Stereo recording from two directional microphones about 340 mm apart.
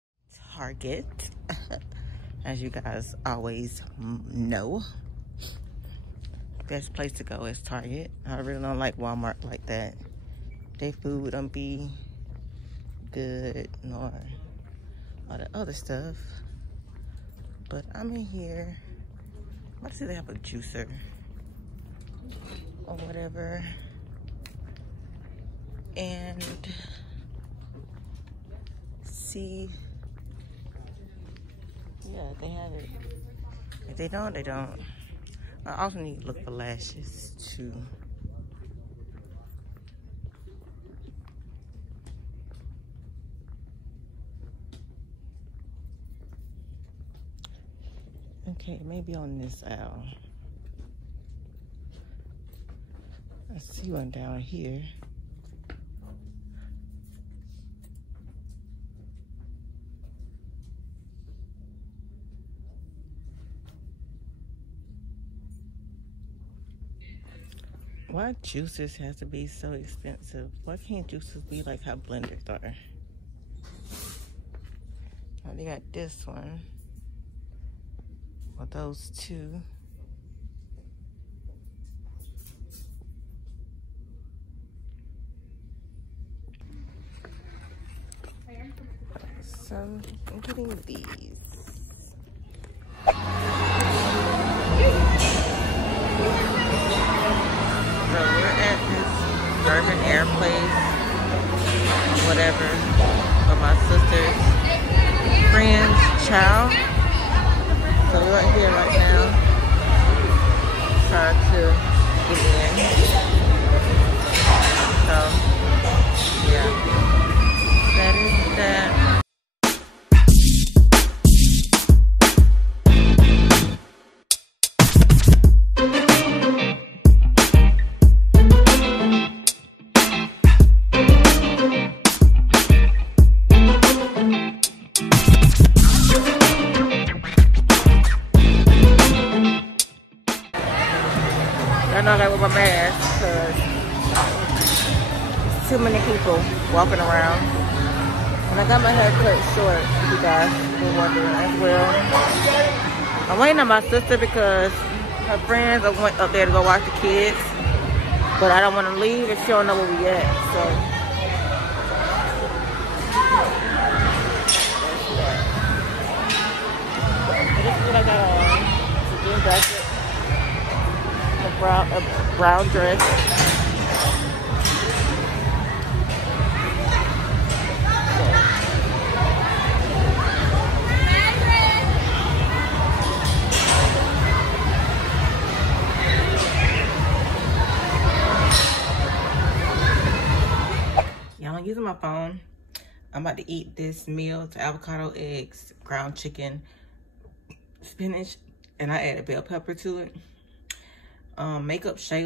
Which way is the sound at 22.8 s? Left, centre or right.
Centre.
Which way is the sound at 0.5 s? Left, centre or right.
Centre.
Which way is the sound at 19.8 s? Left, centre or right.
Centre.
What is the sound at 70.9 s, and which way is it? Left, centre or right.
Speech, centre.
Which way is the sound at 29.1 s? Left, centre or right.
Centre.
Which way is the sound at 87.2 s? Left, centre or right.
Centre.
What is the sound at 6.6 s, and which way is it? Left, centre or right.
Speech, centre.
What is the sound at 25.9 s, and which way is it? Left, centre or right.
Speech, centre.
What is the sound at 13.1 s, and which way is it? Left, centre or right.
Speech, centre.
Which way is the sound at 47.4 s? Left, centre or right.
Centre.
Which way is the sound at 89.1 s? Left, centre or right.
Centre.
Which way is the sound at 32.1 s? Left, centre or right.
Centre.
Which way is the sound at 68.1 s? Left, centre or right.
Centre.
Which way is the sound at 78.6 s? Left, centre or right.
Centre.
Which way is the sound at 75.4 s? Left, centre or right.
Centre.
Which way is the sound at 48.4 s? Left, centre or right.
Centre.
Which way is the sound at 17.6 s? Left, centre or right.
Centre.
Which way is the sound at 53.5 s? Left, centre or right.
Centre.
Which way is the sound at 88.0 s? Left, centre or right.
Right.